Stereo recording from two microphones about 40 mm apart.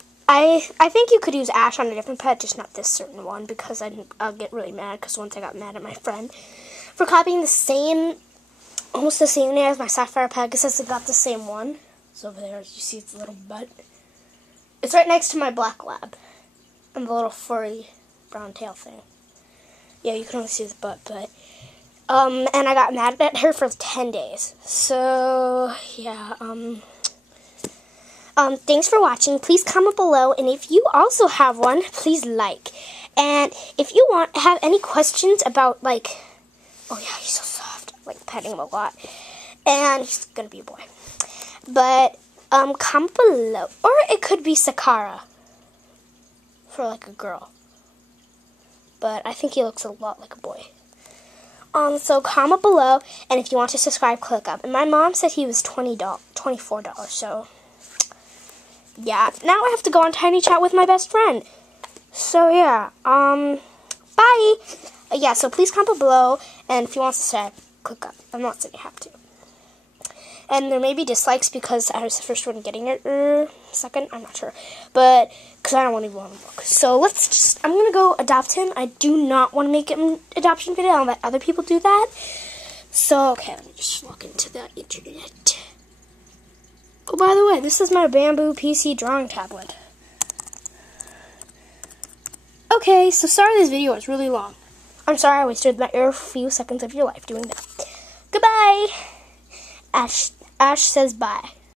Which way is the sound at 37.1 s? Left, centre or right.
Centre.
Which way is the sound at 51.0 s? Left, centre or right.
Centre.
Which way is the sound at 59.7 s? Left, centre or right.
Centre.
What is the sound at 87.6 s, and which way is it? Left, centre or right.
Speech, right.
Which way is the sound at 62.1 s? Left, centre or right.
Left.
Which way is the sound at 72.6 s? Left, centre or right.
Centre.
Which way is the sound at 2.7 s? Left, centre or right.
Centre.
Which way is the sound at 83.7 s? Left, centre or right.
Centre.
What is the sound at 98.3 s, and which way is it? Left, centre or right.
A woman's voice, right.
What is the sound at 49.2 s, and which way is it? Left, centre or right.
Speech, centre.